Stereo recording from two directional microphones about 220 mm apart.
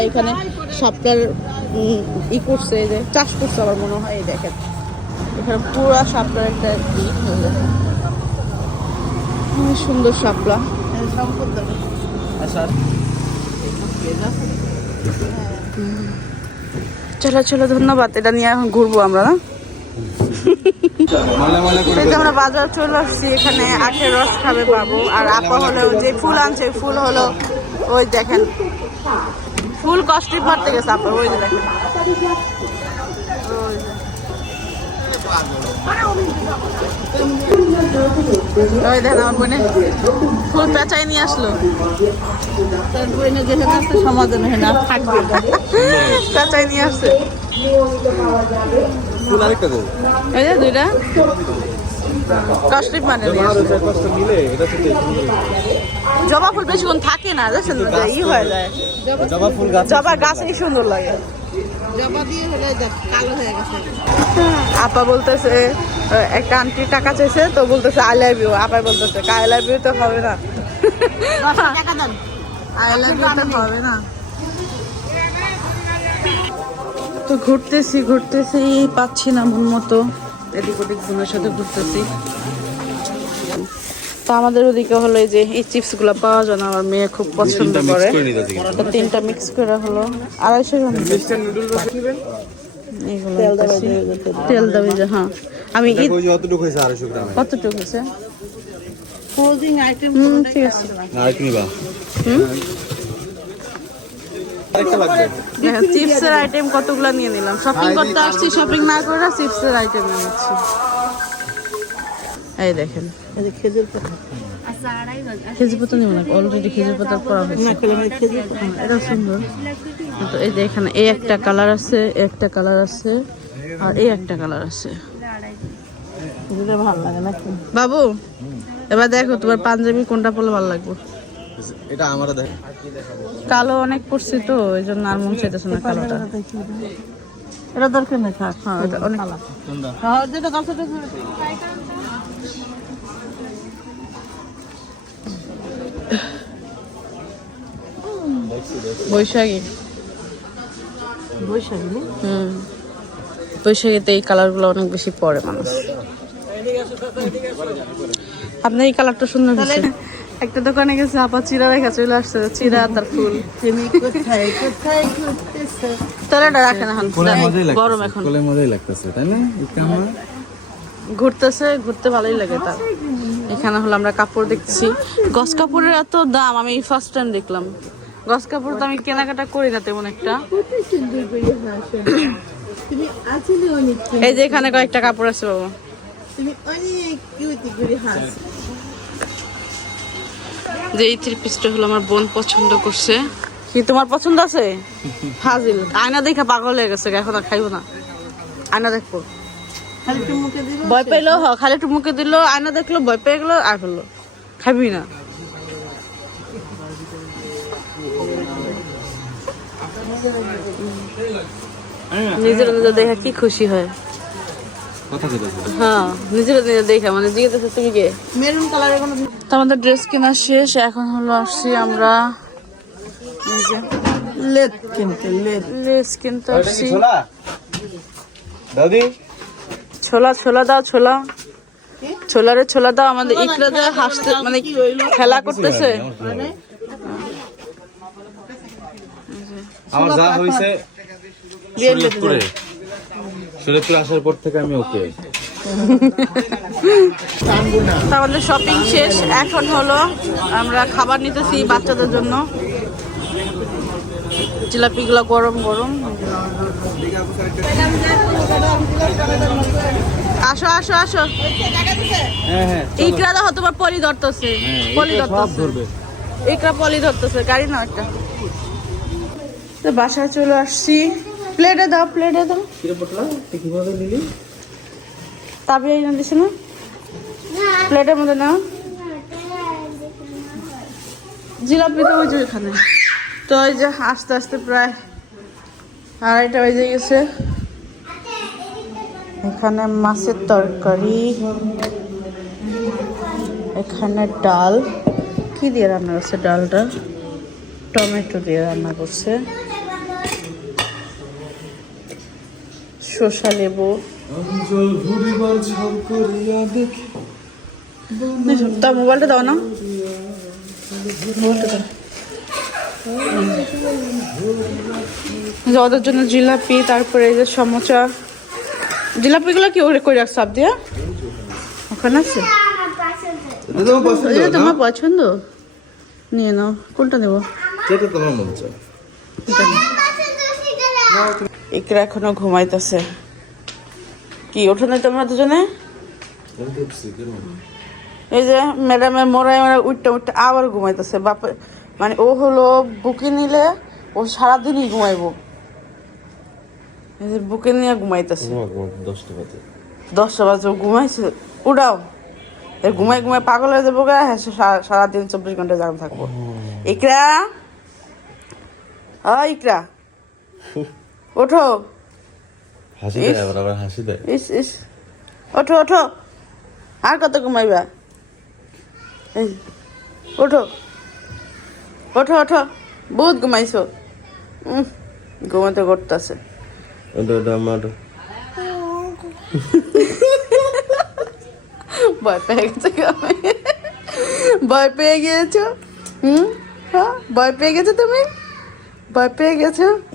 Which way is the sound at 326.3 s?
10° left (ahead or behind).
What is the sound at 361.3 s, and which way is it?
Speech, 10° right (ahead or behind).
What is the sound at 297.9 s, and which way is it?
Speech, centre (ahead or behind).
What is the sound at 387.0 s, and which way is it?
A woman's voice, 5° right (ahead or behind).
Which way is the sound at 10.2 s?
10° right (ahead or behind).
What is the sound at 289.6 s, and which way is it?
A woman's voice, 10° right (ahead or behind).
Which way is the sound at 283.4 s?
25° right (ahead or behind).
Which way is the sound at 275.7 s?
10° right (ahead or behind).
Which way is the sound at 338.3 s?
10° right (ahead or behind).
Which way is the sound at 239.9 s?
45° right (ahead or behind).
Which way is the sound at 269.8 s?
10° right (ahead or behind).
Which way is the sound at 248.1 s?
10° right (ahead or behind).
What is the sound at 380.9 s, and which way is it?
Chuckle, 5° right (ahead or behind).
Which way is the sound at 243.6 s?
50° right (ahead or behind).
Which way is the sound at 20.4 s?
5° right (ahead or behind).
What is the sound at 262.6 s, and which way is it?
Speech, centre (ahead or behind).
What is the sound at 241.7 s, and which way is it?
Speech, 30° right (ahead or behind).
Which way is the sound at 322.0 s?
Centre (ahead or behind).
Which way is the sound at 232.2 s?
10° right (ahead or behind).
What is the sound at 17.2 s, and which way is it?
Speech, 5° right (ahead or behind).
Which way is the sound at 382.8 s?
Centre (ahead or behind).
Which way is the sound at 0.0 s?
20° left (ahead or behind).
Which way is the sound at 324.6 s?
5° left (ahead or behind).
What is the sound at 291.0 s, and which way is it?
A woman's voice, 25° right (ahead or behind).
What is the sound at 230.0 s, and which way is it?
Speech, 10° right (ahead or behind).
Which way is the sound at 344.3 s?
20° right (ahead or behind).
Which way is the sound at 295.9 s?
5° right (ahead or behind).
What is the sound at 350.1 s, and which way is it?
Speech, 5° right (ahead or behind).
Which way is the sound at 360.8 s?
30° right (ahead or behind).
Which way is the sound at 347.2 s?
5° right (ahead or behind).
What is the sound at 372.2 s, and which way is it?
Speech, 10° right (ahead or behind).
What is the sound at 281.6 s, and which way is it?
A woman's voice, 5° right (ahead or behind).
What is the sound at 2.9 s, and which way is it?
Speech, 10° right (ahead or behind).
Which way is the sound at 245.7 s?
15° right (ahead or behind).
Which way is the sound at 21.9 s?
10° right (ahead or behind).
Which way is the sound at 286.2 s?
15° right (ahead or behind).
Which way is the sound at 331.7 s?
15° right (ahead or behind).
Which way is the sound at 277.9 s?
10° right (ahead or behind).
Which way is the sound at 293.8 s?
15° right (ahead or behind).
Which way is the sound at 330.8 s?
25° right (ahead or behind).